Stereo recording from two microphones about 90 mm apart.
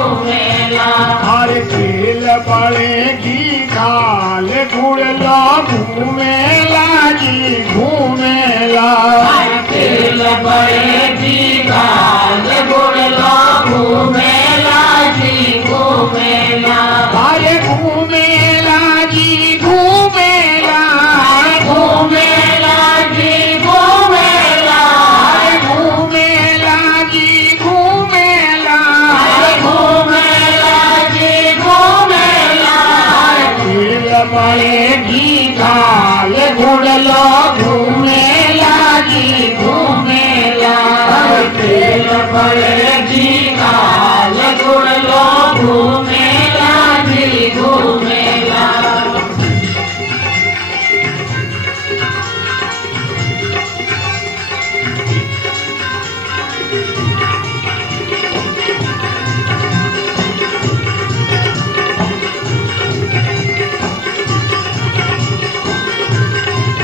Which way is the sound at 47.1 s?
40° left (ahead or behind).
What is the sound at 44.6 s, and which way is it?
Chant, 35° left (ahead or behind).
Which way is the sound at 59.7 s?
35° left (ahead or behind).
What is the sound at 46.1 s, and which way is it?
Music, 35° left (ahead or behind).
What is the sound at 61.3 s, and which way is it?
Tabla, 35° left (ahead or behind).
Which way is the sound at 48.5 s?
35° left (ahead or behind).